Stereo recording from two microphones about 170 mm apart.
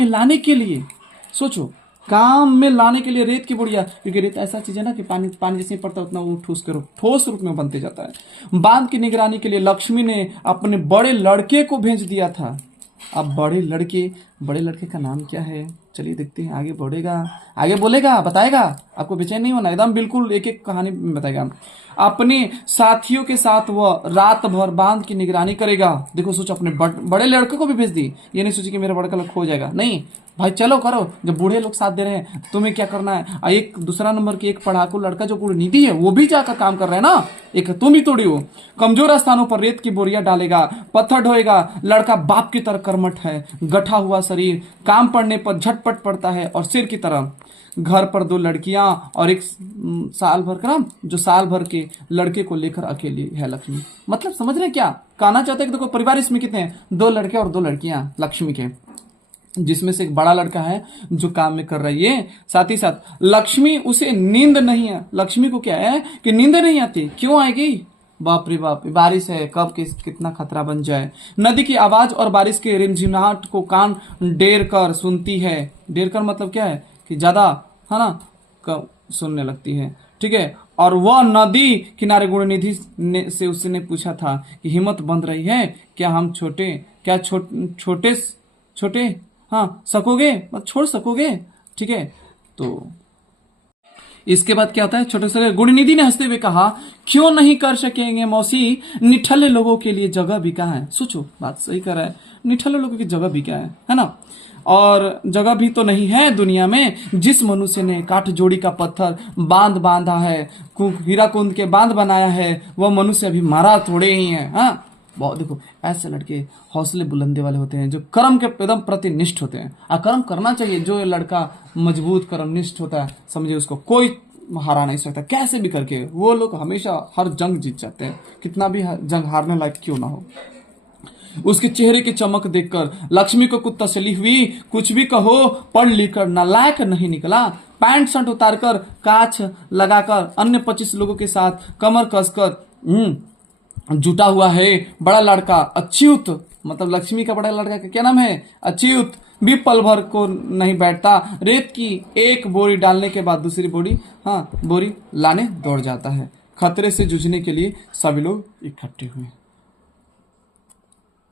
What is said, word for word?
लाने के लिए सोचो, काम में लाने के लिए रेत की बुढ़िया, क्योंकि रेत ऐसा चीज है ना कि पानी पानी जैसे पड़ता है उतना वो ठोस के ठोस रूप में बनते जाता है। बांध की निगरानी के लिए लक्ष्मी ने अपने बड़े लड़के को भेज दिया था। अब बड़े लड़के बड़े लड़के का नाम क्या है, चलिए देखते हैं। आगे बढ़ेगा, आगे बोलेगा, बताएगा, आपको बेचैन नहीं होना, एकदम बिल्कुल एक एक कहानी बताएगा। अपने साथियों के साथ वह रात भर बांध की निगरानी करेगा। देखो सोचो, अपने बड़े लड़के को भी भेज दी, ये नहीं सोची कि मेरा बड़ा लड़का खो जाएगा, नहीं भाई चलो करो। जब बूढ़े लोग साथ दे रहे हैं तुम्हें क्या करना है। एक दूसरा नंबर की एक पढ़ाकू लड़का जो पूरी निधि है वो भी जाकर काम कर रहा है ना, एक तुम ही तोड़ी हो। कमजोर स्थानों पर रेत की बोरियां डालेगा, पत्थर ढोएगा। लड़का बाप की तरह कर्मठ है, गठा हुआ शरीर, काम पड़ने पर झटपट पड़ता है और सिर की तरह। घर पर दो लड़कियां और एक साल भर का जो साल भर के लड़के को लेकर अकेली है लक्ष्मी। मतलब समझ रहे क्या कहना चाहते हैं कि देखो परिवार इसमें कितने हैं, दो लड़के और दो लड़कियां लक्ष्मी के, जिसमें से एक बड़ा लड़का है जो काम में कर रही है। साथ ही साथ लक्ष्मी उसे नींद नहीं है, लक्ष्मी को क्या है कि नींद नहीं आती। क्यों आएगी, बाप रे बाप, बारिश है, कब किस कितना खतरा बन जाए। नदी की आवाज और बारिश के रिमझिमाहट को कान डेर कर सुनती है। डेर कर मतलब क्या है कि ज्यादा है ना सुनने लगती है, ठीक है। और वह नदी किनारे गुणनिधि ने से उसने पूछा था कि हिम्मत बंध रही है क्या, हम छोटे क्या छो, छोटे छोटे हाँ सकोगे, मतलब छोड़ सकोगे, ठीक है। तो इसके बाद क्या होता है, छोटे से गुणनिधि ने हंसते हुए कहा क्यों नहीं कर सकेंगे मौसी, निठल्ले लोगों के लिए जगह भी कहाँ है। सोचो बात सही कर रहा है, निठल्ले लोगों की जगह भी क्या है, है ना। और जगह भी तो नहीं है दुनिया में। जिस मनुष्य ने काठ जोड़ी का पत्थर बांध बांधा है, हीरा कुंद के बांध बनाया है, वह मनुष्य अभी मारा थोड़े ही है। हाँ बहुत देखो ऐसे लड़के हौसले बुलंदे वाले होते हैं जो कर्म के एकदम प्रतिनिष्ठ होते हैं। और कर्म करना चाहिए, जो लड़का मजबूत कर्मनिष्ठ होता है समझिए उसको कोई हरा नहीं सकता, कैसे भी करके। वो लोग हमेशा हर जंग जीत जाते हैं, कितना भी जंग हारने लायक क्यों ना हो। उसके चेहरे की चमक देखकर लक्ष्मी को कुछ तसल्ली हुई। कुछ भी कहो, पढ़ लिख कर नालायक नहीं निकला। पैंट शर्ट उतारकर कांच लगाकर अन्य पच्चीस लोगों के साथ कमर कसकर जुटा हुआ है। बड़ा लड़का अच्युत, मतलब लक्ष्मी का बड़ा लड़का का क्या नाम है, अच्युत, भी पल भर को नहीं बैठता। रेत की एक बोरी डालने के बाद दूसरी बोरी हाँ बोरी लाने दौड़ जाता है। खतरे से जूझने के लिए सभी लोग इकट्ठे हुए।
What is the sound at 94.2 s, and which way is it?
A man's voice, 35° left (ahead or behind).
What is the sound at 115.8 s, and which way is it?
Speech, 25° left (ahead or behind).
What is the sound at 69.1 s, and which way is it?
Speech, 20° right (ahead or behind).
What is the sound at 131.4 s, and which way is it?
Speech, 30° left (ahead or behind).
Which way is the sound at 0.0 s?
30° right (ahead or behind).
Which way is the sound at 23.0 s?
35° right (ahead or behind).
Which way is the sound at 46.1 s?
30° right (ahead or behind).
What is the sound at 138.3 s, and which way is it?
A man's voice, 30° left (ahead or behind).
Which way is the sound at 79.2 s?
30° right (ahead or behind).